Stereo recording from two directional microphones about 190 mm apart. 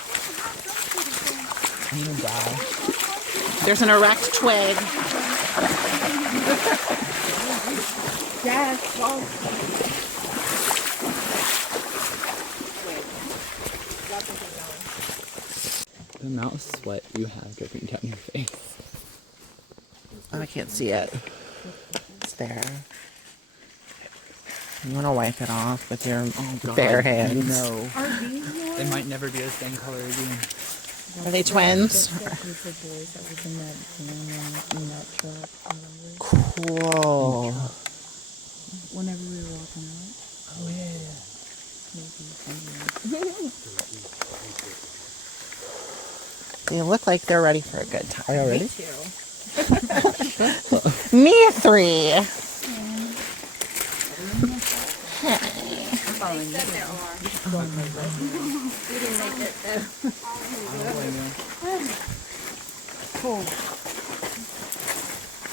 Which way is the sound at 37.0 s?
20° right (ahead or behind).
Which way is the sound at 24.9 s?
20° right (ahead or behind).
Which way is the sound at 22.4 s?
45° right (ahead or behind).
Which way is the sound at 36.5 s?
5° right (ahead or behind).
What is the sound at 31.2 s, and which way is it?
Speech, 30° right (ahead or behind).